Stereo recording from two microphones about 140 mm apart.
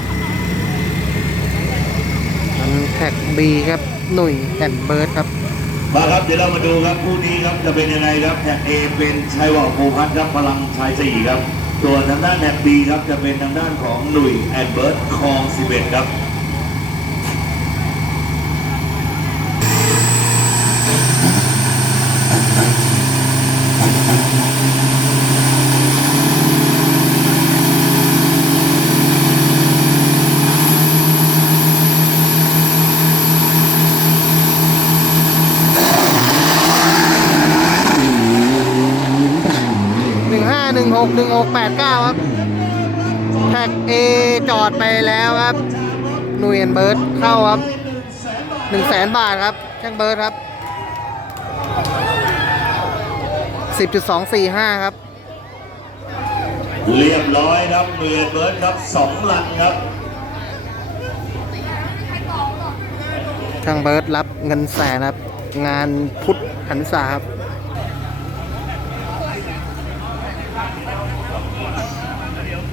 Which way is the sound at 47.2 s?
10° right (ahead or behind).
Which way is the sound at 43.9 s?
5° right (ahead or behind).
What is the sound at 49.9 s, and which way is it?
Music, 5° left (ahead or behind).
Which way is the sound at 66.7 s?
5° left (ahead or behind).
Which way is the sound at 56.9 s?
45° left (ahead or behind).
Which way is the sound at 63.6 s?
5° right (ahead or behind).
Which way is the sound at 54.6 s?
10° left (ahead or behind).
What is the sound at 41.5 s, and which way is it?
Music, 5° right (ahead or behind).